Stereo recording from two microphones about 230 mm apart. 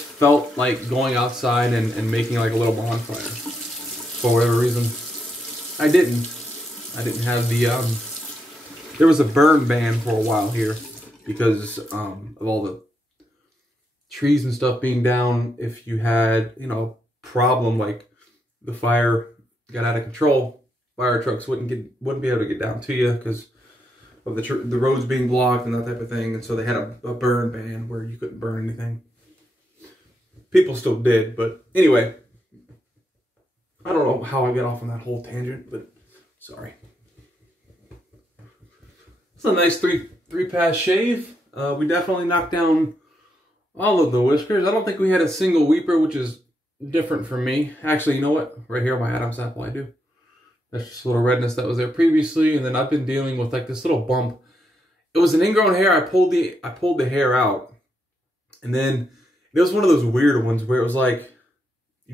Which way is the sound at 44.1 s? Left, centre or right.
Centre.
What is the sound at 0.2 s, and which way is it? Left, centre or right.
Speech, centre.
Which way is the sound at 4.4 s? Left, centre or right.
Centre.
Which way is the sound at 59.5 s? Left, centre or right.
Centre.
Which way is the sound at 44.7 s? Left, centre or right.
Centre.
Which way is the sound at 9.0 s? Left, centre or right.
Centre.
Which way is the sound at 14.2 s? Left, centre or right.
Centre.